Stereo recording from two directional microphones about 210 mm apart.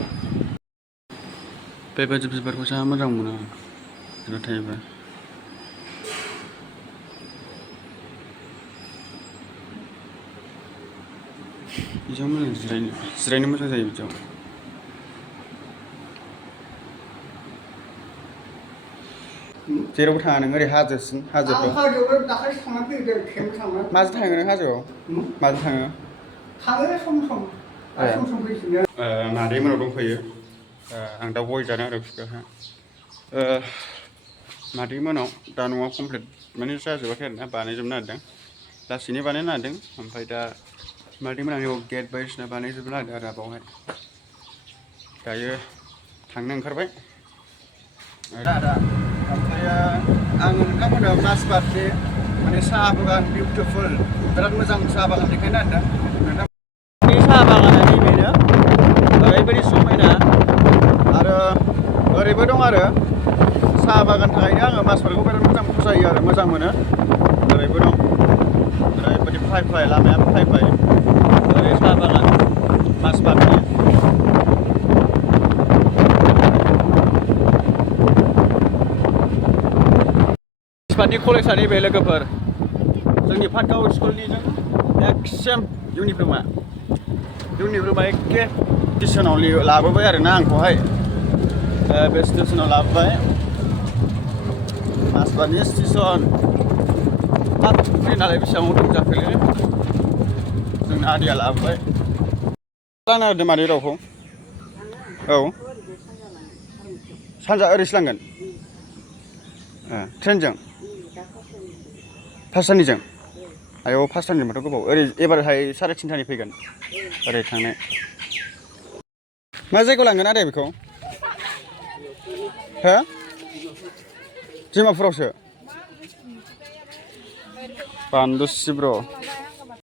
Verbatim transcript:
बेबायदि बिबारखौ जा मोजां मोनो बिबार थायोबा। बिदियाव मोजां जिरायनो जिरायनो मोजां जायो बिदियाव। जेरावबो थाङा नों ओरै हाजोसिम हाजोफ्राव? हाजोआव दाखालि थांना फैदों खेबसे थांना। माजों थाङो नों हाजोआव? माजों थाङो? थाङो सम सम सम सम फैफिनो। मादै मोनाव दंफैयो। आं दा गय जादों आरो बिफाहा। मादै मोनाव दा न'आ कमप्लिट माने जाजोबाखै आरोना बानायजोबनो नागिरदों। लासैनो बानायनो नागिरदों ओमफ्राय दा मादै मोना गेट बायदिसिना बानायजोबनो नागिरदों आरो बावहाय। दायो थांनो ओंखारबाय। दा ओमफ्राय आङो नोंथांमोननो माजबाटनि माने साहा बागान बिउटिफुल बिराद मोजां साहा बागान देखायनो नागिरदों। नोंथांमोननि साहा बागाना नैबेनो ओरैबायदि समायना आरो ओरैबो दं आरो साहा बागान थाखायनो आङो माजबाटखौ बिराद मोजां फसायो आरो मोजां मोनो। ओरैबो दं ओरैबायदि फाइ फाइ लामायाबो फाइ फाइ ओरै साहा बागान माजबाटनि। माजबाटनि कलेजआ नैबे लोगोफोर जोंनि पाटगाव स्कुलनिजों एक्सेम इउनिफर्मा इउनिफर्मा एखे स्टेसनाव लाबोबाय आरोना आंखौहाय बे स्टेसनाव लाबोबाय। माजबाटनि स्टेसन हाब ट्रेनालाय बेसेबां दं जाखोलै जोंना आदैया लाबोबाय। लानो नागिरदों मादै रावखौ? औ सानजा ओरैसो लांगोन ट्रेनजों पासथानिजों? आयौ पासथानिजोंबाथ' गोबाव। ओरै एबारहाय साराय थिनथानि फैगोन ओरै थांनाय। मा जायगायाव लांगोन आदाया बेखौ? हो डिमापुरावसो? बानलु सिब्र'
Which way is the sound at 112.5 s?
55° left (ahead or behind).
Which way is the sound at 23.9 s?
55° left (ahead or behind).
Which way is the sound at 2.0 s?
Centre (ahead or behind).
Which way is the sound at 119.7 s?
55° left (ahead or behind).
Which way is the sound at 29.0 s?
Centre (ahead or behind).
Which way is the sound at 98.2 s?
5° right (ahead or behind).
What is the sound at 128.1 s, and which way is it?
Speech, 30° left (ahead or behind).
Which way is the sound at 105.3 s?
35° left (ahead or behind).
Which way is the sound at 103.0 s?
30° left (ahead or behind).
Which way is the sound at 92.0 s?
10° right (ahead or behind).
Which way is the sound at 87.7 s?
Centre (ahead or behind).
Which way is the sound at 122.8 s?
55° left (ahead or behind).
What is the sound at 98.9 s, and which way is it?
Speech, 5° left (ahead or behind).